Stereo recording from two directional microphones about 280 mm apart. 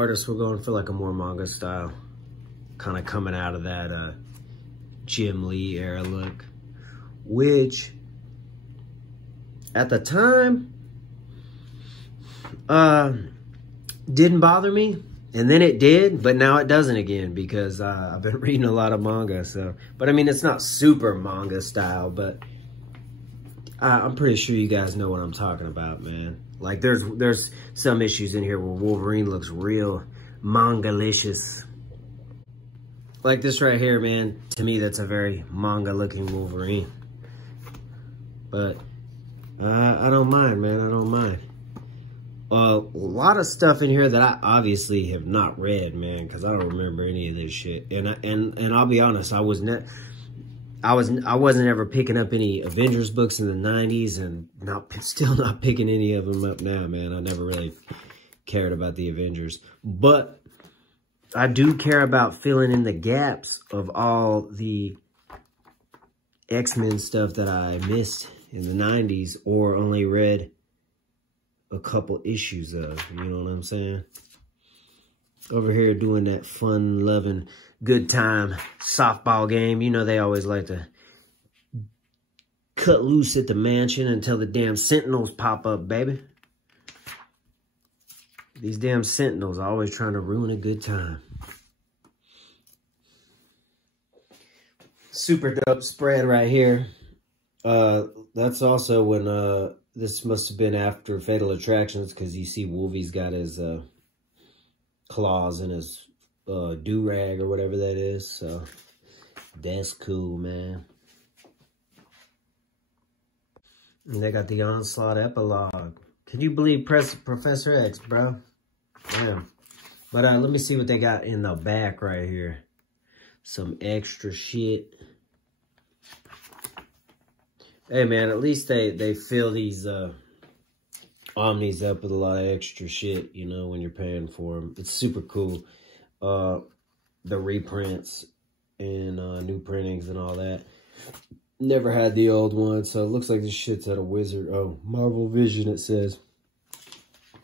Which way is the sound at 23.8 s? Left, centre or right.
Centre.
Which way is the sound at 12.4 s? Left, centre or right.
Centre.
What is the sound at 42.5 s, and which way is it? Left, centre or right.
Speech, right.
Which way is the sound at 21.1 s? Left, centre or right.
Centre.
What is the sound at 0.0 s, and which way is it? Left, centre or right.
Speech, centre.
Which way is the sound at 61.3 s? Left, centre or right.
Centre.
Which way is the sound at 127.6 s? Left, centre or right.
Centre.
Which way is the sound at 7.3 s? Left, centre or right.
Centre.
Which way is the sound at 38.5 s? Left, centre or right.
Centre.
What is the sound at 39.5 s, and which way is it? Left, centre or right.
Speech, right.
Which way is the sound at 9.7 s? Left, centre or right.
Centre.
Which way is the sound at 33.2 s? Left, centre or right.
Centre.